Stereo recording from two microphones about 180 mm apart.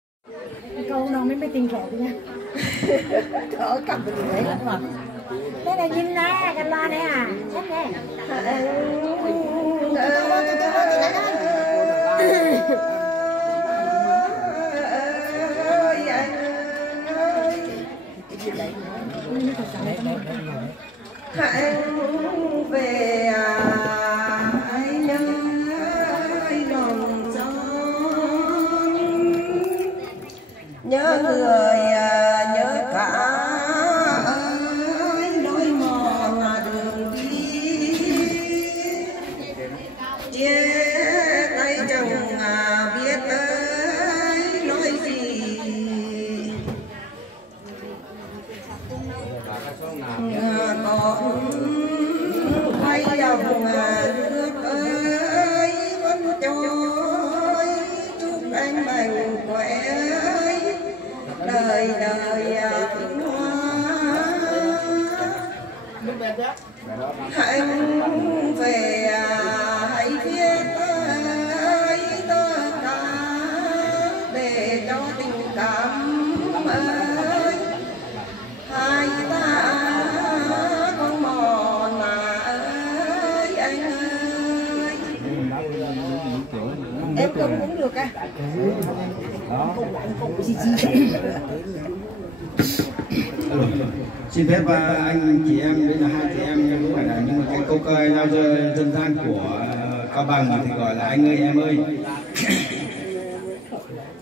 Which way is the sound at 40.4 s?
40° left (ahead or behind).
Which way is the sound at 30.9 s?
20° left (ahead or behind).